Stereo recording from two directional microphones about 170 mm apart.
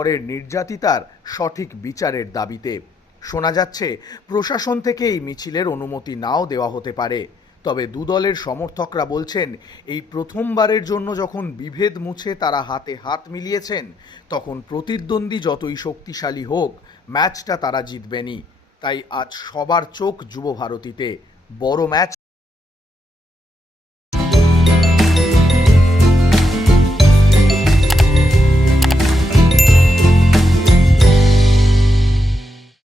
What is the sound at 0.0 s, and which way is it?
Speech, 20° left (ahead or behind).